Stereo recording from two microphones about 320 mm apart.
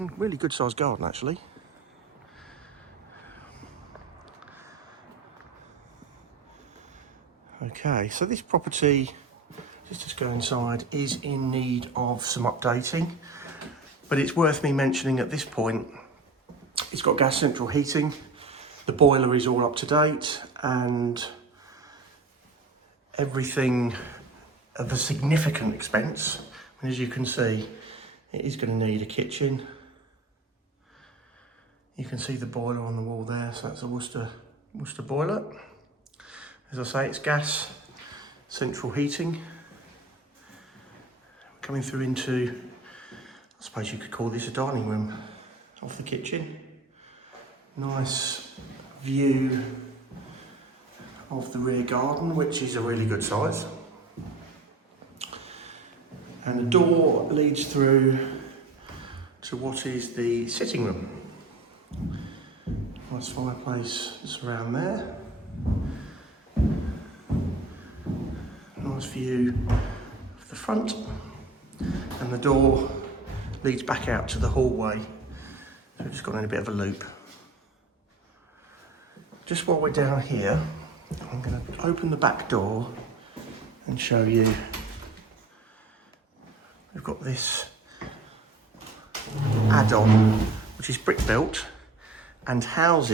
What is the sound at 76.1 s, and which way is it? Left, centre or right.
Speech, centre.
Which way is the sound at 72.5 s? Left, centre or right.
Centre.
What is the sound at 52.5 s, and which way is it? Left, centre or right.
A man's voice, centre.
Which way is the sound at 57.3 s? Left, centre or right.
Right.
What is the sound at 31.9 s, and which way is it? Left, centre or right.
A man's voice, centre.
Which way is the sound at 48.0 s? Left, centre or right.
Centre.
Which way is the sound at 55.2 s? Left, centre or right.
Centre.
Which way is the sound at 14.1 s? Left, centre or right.
Centre.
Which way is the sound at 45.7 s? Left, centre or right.
Right.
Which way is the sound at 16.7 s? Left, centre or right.
Centre.